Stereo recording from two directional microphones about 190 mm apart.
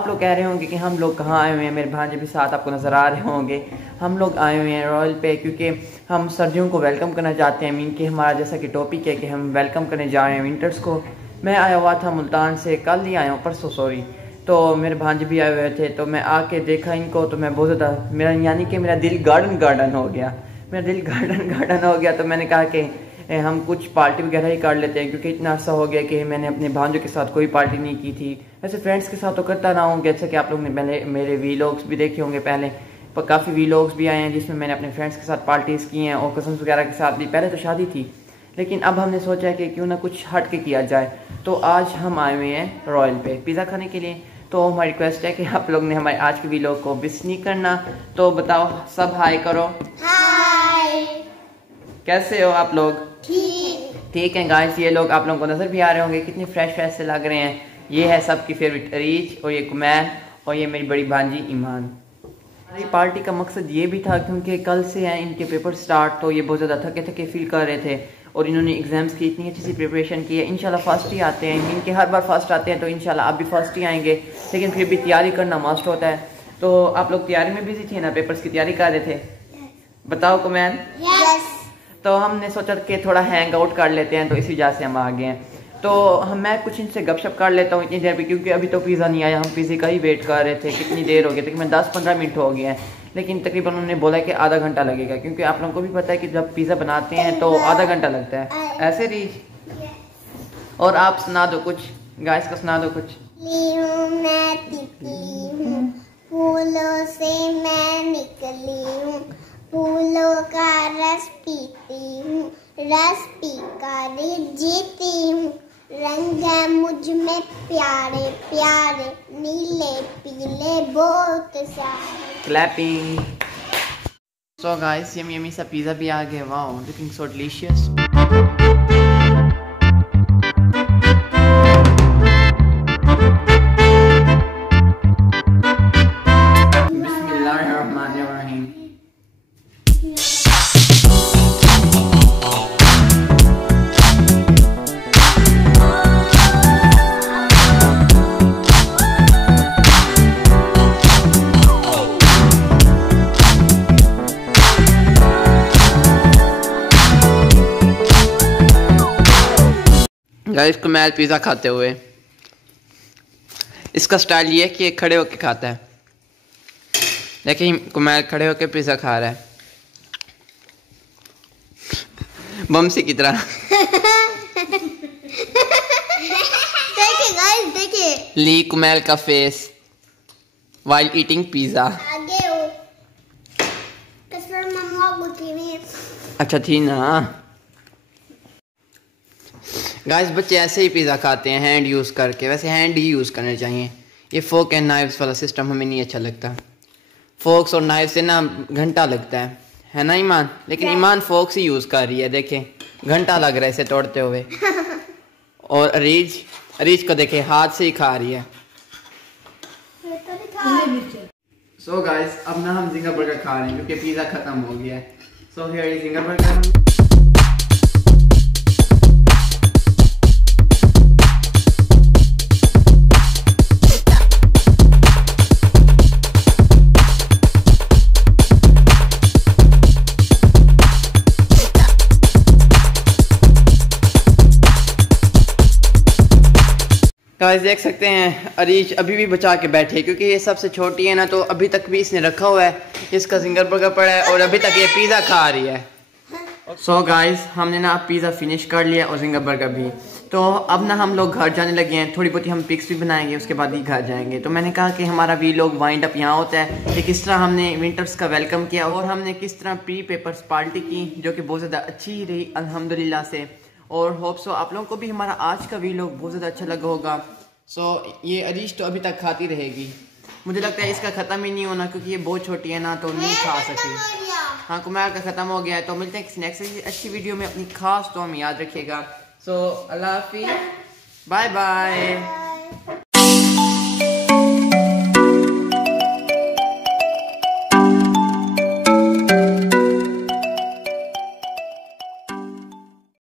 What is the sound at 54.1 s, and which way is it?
A woman's voice, centre (ahead or behind).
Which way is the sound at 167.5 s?
5° right (ahead or behind).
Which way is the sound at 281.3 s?
5° right (ahead or behind).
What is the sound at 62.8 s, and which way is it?
A woman's voice, 5° right (ahead or behind).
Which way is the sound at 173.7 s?
30° left (ahead or behind).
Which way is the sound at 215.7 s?
Centre (ahead or behind).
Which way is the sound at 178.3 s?
30° right (ahead or behind).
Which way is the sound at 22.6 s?
5° right (ahead or behind).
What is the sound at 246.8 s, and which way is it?
Speech, 10° right (ahead or behind).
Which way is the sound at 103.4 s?
15° left (ahead or behind).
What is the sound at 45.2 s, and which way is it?
A woman's voice, 5° right (ahead or behind).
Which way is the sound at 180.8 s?
25° right (ahead or behind).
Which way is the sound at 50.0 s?
15° left (ahead or behind).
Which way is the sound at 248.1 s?
10° right (ahead or behind).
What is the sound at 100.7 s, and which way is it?
Speech, centre (ahead or behind).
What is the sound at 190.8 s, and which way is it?
A man's voice, 20° left (ahead or behind).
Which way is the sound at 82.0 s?
5° right (ahead or behind).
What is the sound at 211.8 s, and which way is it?
A man's voice, 5° left (ahead or behind).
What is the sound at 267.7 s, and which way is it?
Speech, 45° right (ahead or behind).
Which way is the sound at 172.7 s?
5° right (ahead or behind).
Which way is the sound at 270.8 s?
5° right (ahead or behind).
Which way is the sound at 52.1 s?
5° right (ahead or behind).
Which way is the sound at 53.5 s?
25° right (ahead or behind).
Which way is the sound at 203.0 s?
20° left (ahead or behind).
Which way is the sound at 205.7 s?
20° left (ahead or behind).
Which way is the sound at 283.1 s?
Centre (ahead or behind).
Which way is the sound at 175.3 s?
30° left (ahead or behind).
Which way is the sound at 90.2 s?
5° right (ahead or behind).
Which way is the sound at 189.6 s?
20° left (ahead or behind).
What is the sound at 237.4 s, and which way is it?
A man's voice, 10° left (ahead or behind).